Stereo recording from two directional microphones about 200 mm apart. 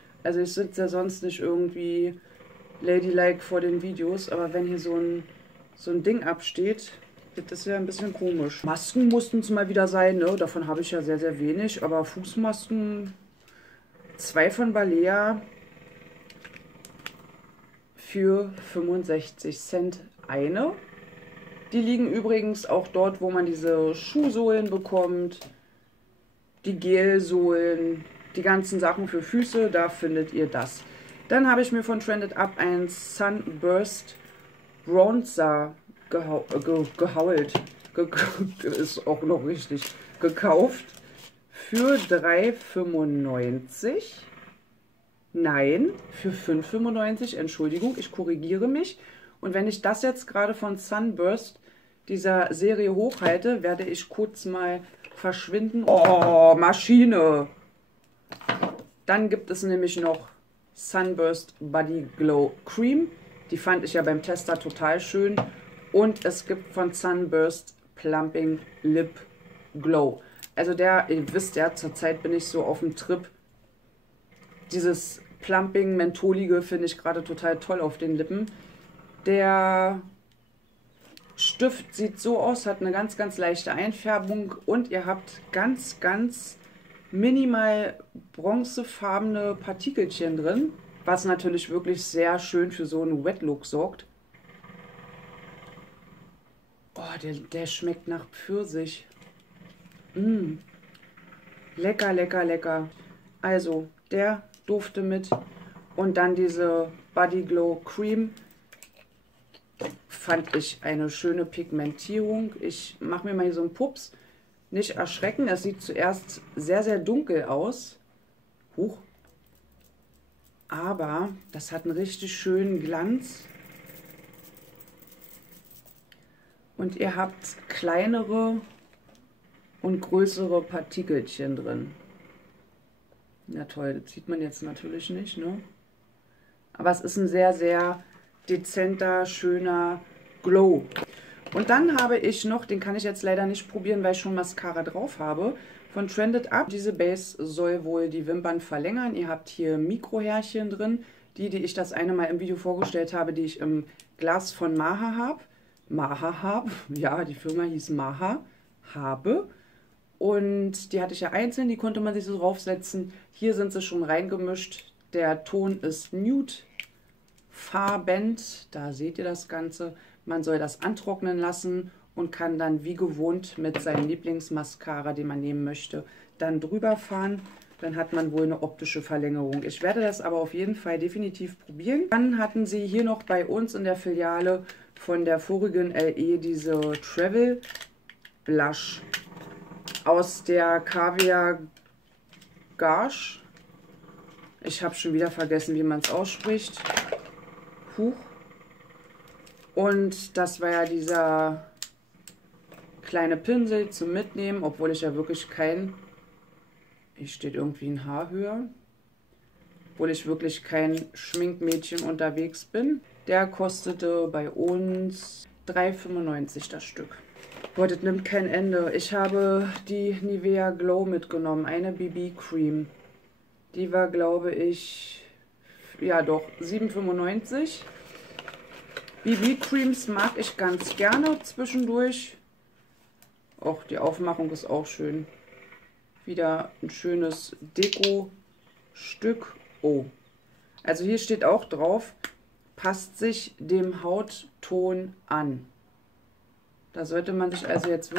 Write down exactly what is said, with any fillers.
Also ich sitze ja sonst nicht irgendwie ladylike vor den Videos, aber wenn hier so ein, so ein Ding absteht, das ist ja ein bisschen komisch. Masken mussten es mal wieder sein, ne? Davon habe ich ja sehr, sehr wenig, aber Fußmasken, zwei von Balea für fünfundsechzig Cent eine. Die liegen übrigens auch dort, wo man diese Schuhsohlen bekommt, die Gelsohlen, die ganzen Sachen für Füße, da findet ihr das. Dann habe ich mir von Trended Up ein Sunburst Bronzer gehau ge gehault, ge ist auch noch richtig, gekauft für drei fünfundneunzig. Nein, für fünf fünfundneunzig, Entschuldigung, ich korrigiere mich. Und wenn ich das jetzt gerade von Sunburst dieser Serie hochhalte, werde ich kurz mal verschwinden. Oh, Maschine! Dann gibt es nämlich noch Sunburst Body Glow Cream. Die fand ich ja beim Tester total schön. Und es gibt von Sunburst Plumping Lip Glow. Also der, ihr wisst ja, zurzeit bin ich so auf dem Trip. Dieses Plumping Mentholige finde ich gerade total toll auf den Lippen. Der Stift sieht so aus, hat eine ganz, ganz leichte Einfärbung und ihr habt ganz, ganz minimal bronzefarbene Partikelchen drin, was natürlich wirklich sehr schön für so einen Wet-Look sorgt. Oh, der, der schmeckt nach Pfirsich. Mm. Lecker, lecker, lecker. Also, der durfte mit. Und dann diese Body Glow Cream. Fand ich eine schöne Pigmentierung. Ich mache mir mal hier so einen Pups. Nicht erschrecken, das sieht zuerst sehr, sehr dunkel aus. Huch. Aber das hat einen richtig schönen Glanz. Und ihr habt kleinere und größere Partikelchen drin. Na toll, das sieht man jetzt natürlich nicht, ne? Aber es ist ein sehr, sehr dezenter, schöner Glow. Und dann habe ich noch, den kann ich jetzt leider nicht probieren, weil ich schon Mascara drauf habe, von Trended Up. Diese Base soll wohl die Wimpern verlängern. Ihr habt hier Mikrohärchen drin. Die, die ich das eine Mal im Video vorgestellt habe, die ich im Glas von Maha habe. Maha habe, ja, die Firma hieß Maha, habe. Und die hatte ich ja einzeln, die konnte man sich so draufsetzen. Hier sind sie schon reingemischt. Der Ton ist Nude farbend, da seht ihr das Ganze. Man soll das antrocknen lassen und kann dann wie gewohnt mit seinem Lieblingsmascara, den man nehmen möchte, dann drüber fahren. Dann hat man wohl eine optische Verlängerung. Ich werde das aber auf jeden Fall definitiv probieren. Dann hatten sie hier noch bei uns in der Filiale von der vorigen L E diese Travel Blush aus der Caviar Gage. Ich habe schon wieder vergessen, wie man es ausspricht. Huch. Und das war ja dieser kleine Pinsel zum Mitnehmen, obwohl ich ja wirklich kein, hier steht irgendwie ein Haar höher, obwohl ich wirklich kein Schminkmädchen unterwegs bin. Der kostete bei uns drei fünfundneunzig das Stück. Boah, das nimmt kein Ende. Ich habe die Nivea Glow mitgenommen, eine B B Cream. Die war, glaube ich, ja doch, sieben fünfundneunzig. B B Creams mag ich ganz gerne zwischendurch. Och, die Aufmachung ist auch schön. Wieder ein schönes Deko-Stück. Oh, also hier steht auch drauf, passt sich dem Hautton an. Da sollte man sich also jetzt wirklich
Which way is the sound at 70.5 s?
5° left (ahead or behind).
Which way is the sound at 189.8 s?
5° left (ahead or behind).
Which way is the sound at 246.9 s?
Centre (ahead or behind).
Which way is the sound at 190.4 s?
20° left (ahead or behind).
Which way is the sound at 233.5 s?
Centre (ahead or behind).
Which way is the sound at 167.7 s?
Centre (ahead or behind).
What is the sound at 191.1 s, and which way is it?
Speech, centre (ahead or behind).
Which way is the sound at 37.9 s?
5° left (ahead or behind).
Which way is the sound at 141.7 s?
Centre (ahead or behind).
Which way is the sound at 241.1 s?
Centre (ahead or behind).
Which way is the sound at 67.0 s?
Centre (ahead or behind).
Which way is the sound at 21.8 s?
5° left (ahead or behind).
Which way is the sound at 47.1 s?
5° left (ahead or behind).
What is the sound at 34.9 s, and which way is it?
Speech, 10° left (ahead or behind).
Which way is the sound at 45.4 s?
10° left (ahead or behind).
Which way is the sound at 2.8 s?
5° left (ahead or behind).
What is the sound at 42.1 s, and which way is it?
Speech, 10° left (ahead or behind).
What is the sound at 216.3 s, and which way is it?
Speech, 5° left (ahead or behind).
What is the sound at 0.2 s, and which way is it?
Speech, centre (ahead or behind).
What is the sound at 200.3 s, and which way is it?
Speech, centre (ahead or behind).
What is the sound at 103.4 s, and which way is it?
Speech, centre (ahead or behind).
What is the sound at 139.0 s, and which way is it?
Speech, 5° left (ahead or behind).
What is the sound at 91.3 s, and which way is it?
Speech, centre (ahead or behind).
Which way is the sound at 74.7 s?
Centre (ahead or behind).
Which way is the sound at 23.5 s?
5° left (ahead or behind).